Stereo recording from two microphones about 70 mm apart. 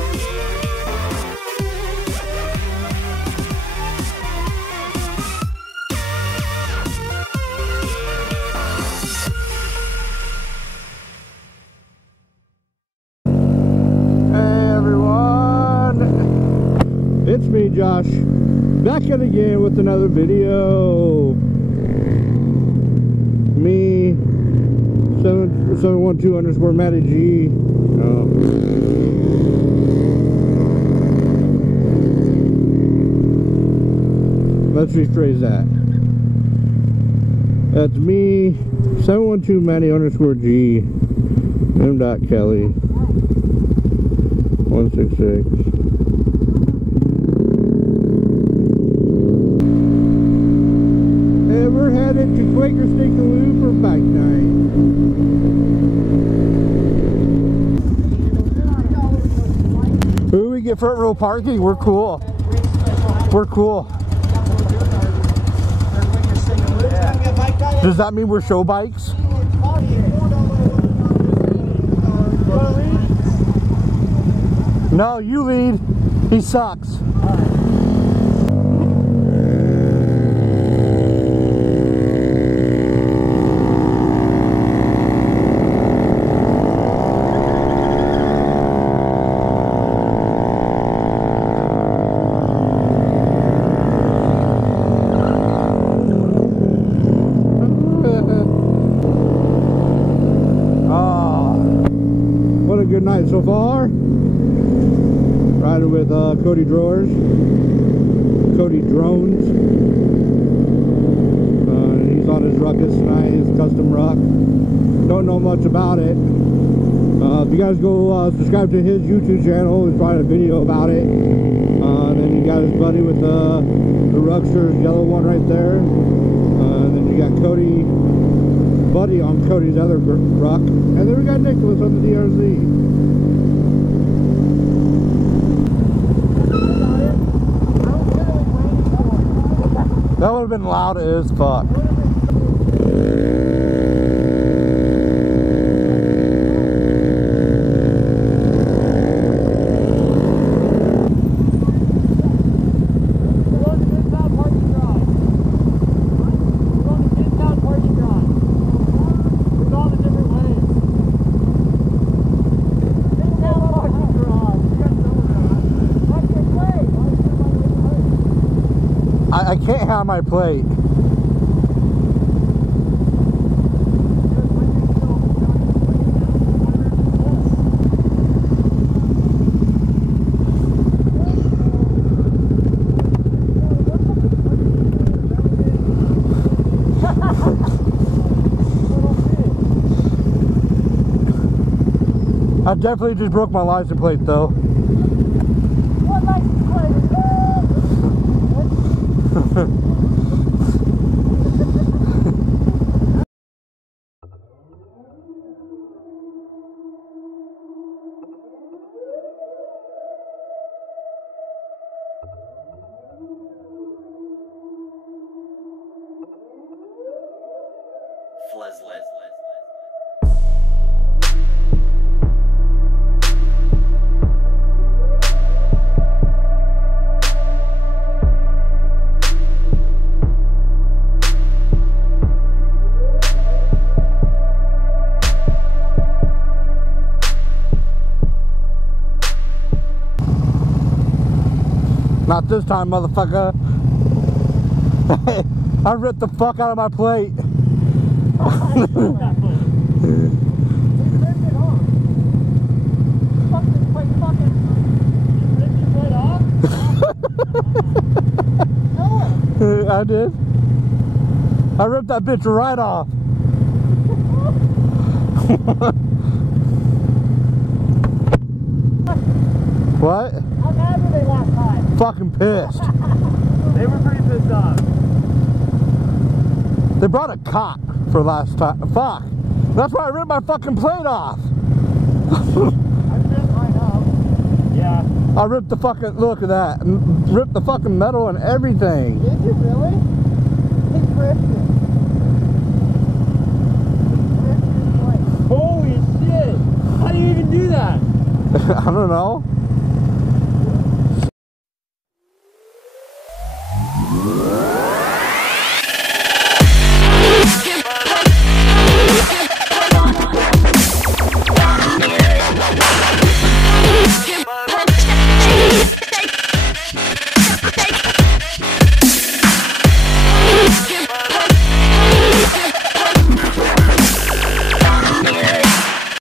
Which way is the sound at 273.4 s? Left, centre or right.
Left.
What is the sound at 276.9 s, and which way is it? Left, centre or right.
Speech, left.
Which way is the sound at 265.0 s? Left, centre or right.
Left.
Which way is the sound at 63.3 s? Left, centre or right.
Left.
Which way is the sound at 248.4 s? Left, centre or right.
Left.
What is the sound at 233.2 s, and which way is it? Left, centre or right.
Music, centre.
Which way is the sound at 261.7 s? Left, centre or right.
Left.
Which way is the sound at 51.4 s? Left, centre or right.
Left.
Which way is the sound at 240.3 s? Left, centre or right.
Left.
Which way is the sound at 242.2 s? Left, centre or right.
Left.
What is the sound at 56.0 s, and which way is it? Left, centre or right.
Vehicle, left.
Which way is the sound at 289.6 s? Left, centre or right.
Left.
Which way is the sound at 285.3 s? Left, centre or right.
Left.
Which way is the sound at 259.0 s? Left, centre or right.
Left.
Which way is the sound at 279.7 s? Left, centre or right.
Left.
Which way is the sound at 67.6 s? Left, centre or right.
Left.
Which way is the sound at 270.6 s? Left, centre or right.
Left.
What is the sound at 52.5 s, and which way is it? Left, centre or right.
Vehicle, left.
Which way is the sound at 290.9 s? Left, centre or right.
Left.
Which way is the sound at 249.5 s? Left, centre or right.
Left.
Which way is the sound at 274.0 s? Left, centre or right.
Left.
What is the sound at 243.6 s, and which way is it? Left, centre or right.
Vehicle, left.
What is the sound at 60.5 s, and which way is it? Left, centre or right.
Speech, left.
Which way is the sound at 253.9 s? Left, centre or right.
Left.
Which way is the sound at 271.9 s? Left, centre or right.
Left.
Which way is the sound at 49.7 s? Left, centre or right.
Left.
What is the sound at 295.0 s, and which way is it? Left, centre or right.
Vehicle, left.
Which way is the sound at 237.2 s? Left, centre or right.
Centre.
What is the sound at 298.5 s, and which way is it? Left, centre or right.
Speech, left.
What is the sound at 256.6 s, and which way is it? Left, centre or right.
Vehicle, left.